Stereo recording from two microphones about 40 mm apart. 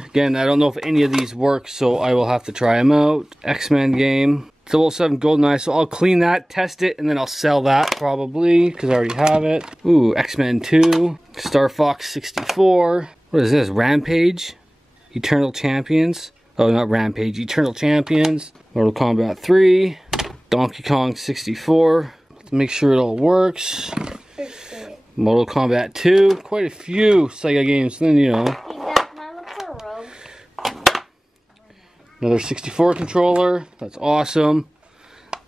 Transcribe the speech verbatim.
Again, I don't know if any of these work, so I will have to try them out. X-Men game. double oh seven GoldenEye, so I'll clean that, test it, and then I'll sell that probably, because I already have it. Ooh, X-Men two. Star Fox sixty-four. What is this? Rampage? Eternal Champions. Oh, not Rampage. Eternal Champions. Mortal Kombat three. Donkey Kong sixty-four. Let's make sure it all works. Mortal Kombat two. Quite a few Sega games. Then, you know. Another sixty-four controller. That's awesome.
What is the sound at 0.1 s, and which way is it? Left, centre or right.
Speech, centre.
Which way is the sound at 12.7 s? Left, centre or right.
Right.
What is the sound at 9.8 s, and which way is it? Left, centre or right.
Speech, centre.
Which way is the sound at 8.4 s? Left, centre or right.
Right.